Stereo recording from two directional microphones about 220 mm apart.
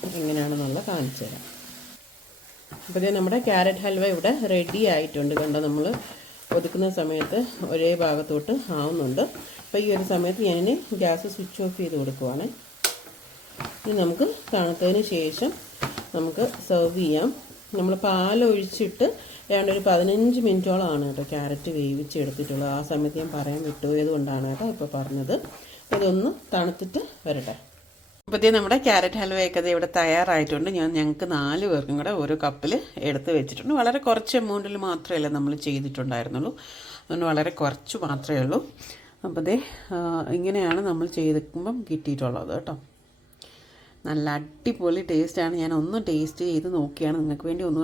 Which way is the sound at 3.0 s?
30° left (ahead or behind).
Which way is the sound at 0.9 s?
30° left (ahead or behind).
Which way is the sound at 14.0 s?
30° left (ahead or behind).